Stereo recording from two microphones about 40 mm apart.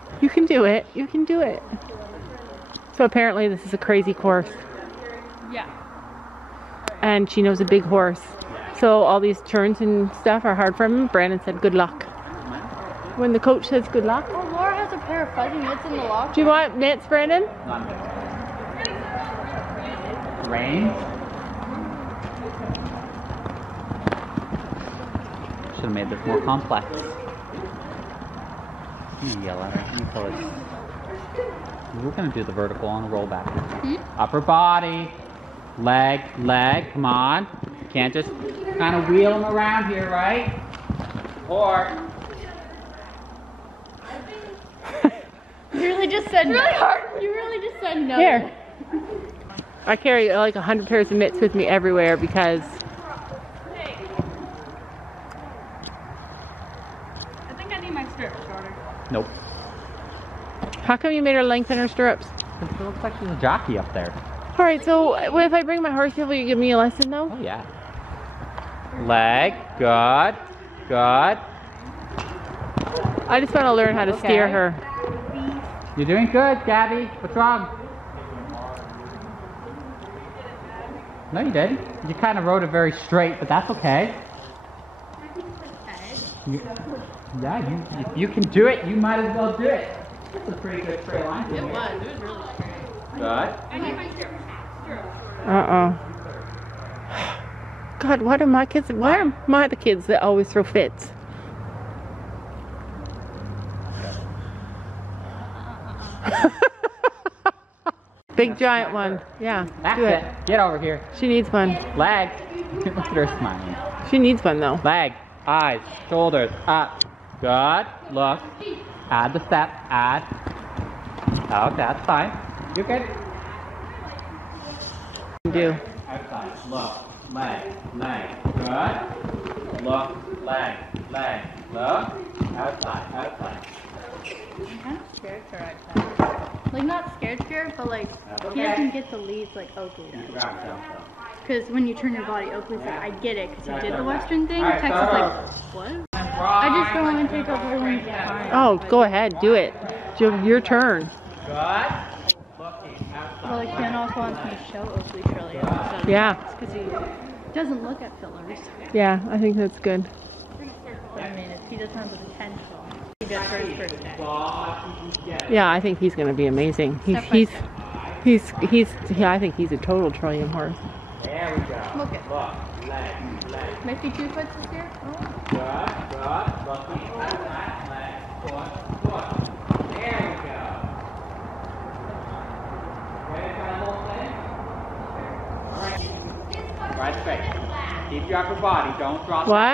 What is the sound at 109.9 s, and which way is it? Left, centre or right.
Speech, right.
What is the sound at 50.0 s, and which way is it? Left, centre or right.
Speech, right.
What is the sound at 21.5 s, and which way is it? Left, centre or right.
Vehicle, centre.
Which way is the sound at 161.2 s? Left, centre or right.
Right.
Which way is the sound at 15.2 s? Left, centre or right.
Right.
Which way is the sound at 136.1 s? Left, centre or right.
Right.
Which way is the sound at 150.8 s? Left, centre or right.
Right.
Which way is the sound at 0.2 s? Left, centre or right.
Right.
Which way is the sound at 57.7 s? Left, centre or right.
Right.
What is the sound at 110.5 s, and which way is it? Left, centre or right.
Speech, right.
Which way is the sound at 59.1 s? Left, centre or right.
Left.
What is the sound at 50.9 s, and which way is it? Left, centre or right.
Speech, right.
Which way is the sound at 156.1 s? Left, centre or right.
Centre.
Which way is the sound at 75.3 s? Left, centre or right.
Right.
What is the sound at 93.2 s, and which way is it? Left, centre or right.
Speech, left.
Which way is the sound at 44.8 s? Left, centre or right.
Centre.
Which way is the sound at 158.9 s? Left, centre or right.
Right.